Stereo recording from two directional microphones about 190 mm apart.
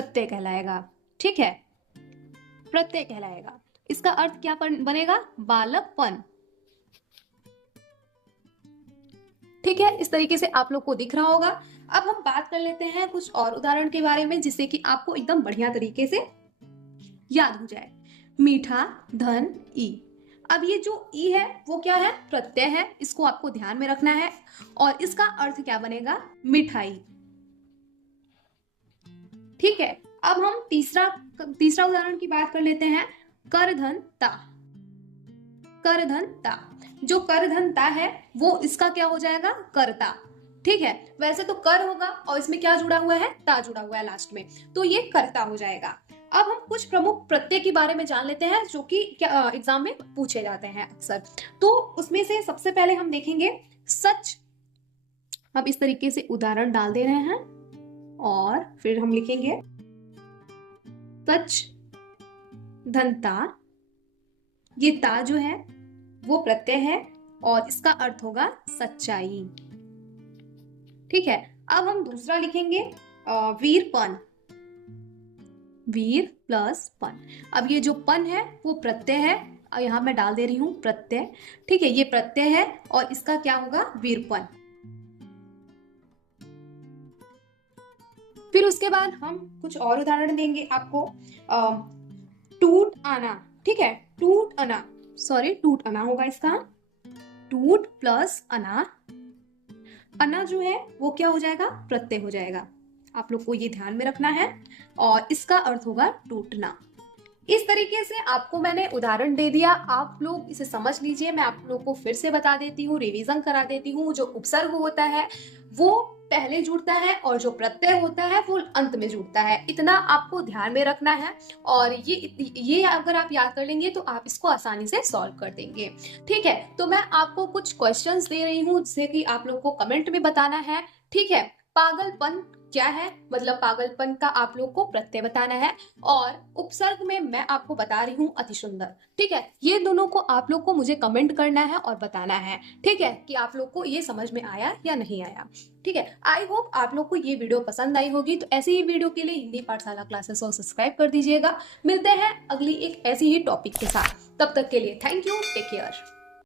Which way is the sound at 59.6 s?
Centre (ahead or behind).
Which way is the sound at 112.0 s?
30° right (ahead or behind).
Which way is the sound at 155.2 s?
Centre (ahead or behind).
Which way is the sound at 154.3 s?
25° right (ahead or behind).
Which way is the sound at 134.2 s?
20° right (ahead or behind).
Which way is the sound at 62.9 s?
45° right (ahead or behind).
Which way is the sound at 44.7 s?
25° right (ahead or behind).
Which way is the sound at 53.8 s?
50° right (ahead or behind).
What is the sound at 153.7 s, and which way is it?
Speech, centre (ahead or behind).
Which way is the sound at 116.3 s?
25° right (ahead or behind).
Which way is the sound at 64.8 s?
45° right (ahead or behind).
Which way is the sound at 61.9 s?
Centre (ahead or behind).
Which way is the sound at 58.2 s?
50° right (ahead or behind).